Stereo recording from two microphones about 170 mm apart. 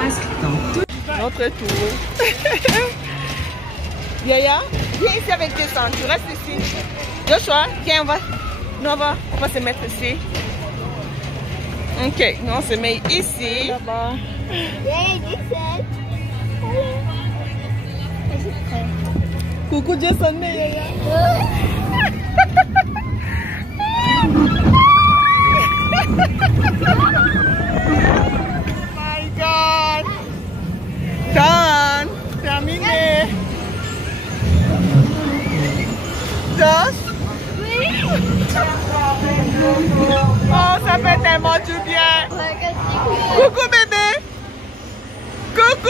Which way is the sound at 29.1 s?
10° right (ahead or behind).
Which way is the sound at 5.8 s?
15° left (ahead or behind).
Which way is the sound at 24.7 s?
20° right (ahead or behind).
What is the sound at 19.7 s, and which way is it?
Speech, 25° left (ahead or behind).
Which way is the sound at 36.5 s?
20° right (ahead or behind).